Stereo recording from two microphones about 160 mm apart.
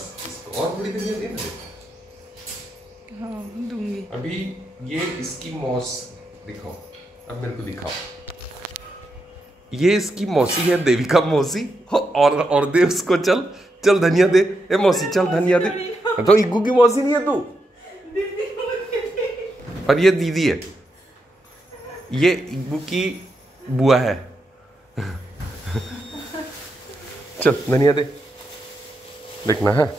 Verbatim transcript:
तो और थोड़ी देर में दे दे। हाँ दूंगी। अभी ये इसकी मौस दिखाओ, अब मेरे को दिखाओ। ये इसकी मौसी है, देविका मौसी। और और दे उसको, चल चल धनिया दे, ए मौसी चल धनिया दे। तो इग्गू की मौसी नहीं है तू, और ये दीदी है, ये इग्गू की बुआ है। चल धनिया दे, देखना है।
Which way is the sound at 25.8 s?
5° left (ahead or behind).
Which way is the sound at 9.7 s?
Centre (ahead or behind).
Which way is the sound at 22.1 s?
5° left (ahead or behind).